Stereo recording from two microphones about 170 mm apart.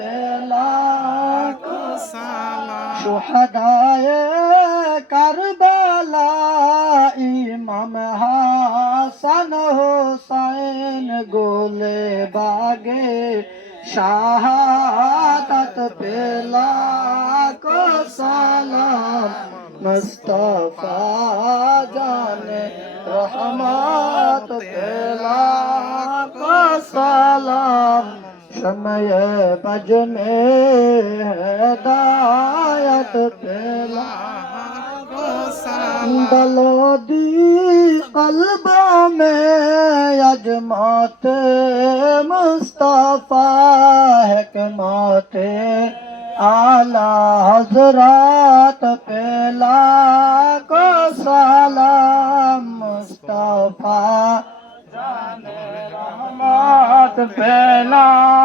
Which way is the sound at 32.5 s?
20° left (ahead or behind).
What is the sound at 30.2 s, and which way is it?
Speech, 20° left (ahead or behind).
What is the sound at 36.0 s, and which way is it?
Music, centre (ahead or behind).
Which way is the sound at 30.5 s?
40° left (ahead or behind).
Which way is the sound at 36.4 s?
40° left (ahead or behind).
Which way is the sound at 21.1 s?
90° right.